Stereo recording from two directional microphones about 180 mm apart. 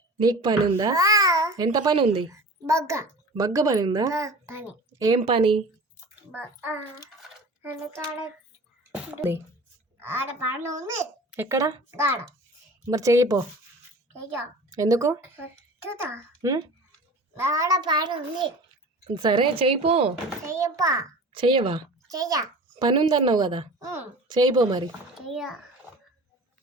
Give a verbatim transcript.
నీకు పని ఉందా? ఎంత పని ఉంది? బగ్గ బగ్గ పని ఉందా? ఏం పని? ఎక్కడ? మరి చెయ్యిపో. ఎందుకు? సరే చెయ్యిపో. చెయ్యవా? పని ఉందన్నావు కదా, చెయ్యిపో మరి.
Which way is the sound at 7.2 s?
10° right (ahead or behind).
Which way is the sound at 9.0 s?
10° right (ahead or behind).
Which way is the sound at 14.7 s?
20° right (ahead or behind).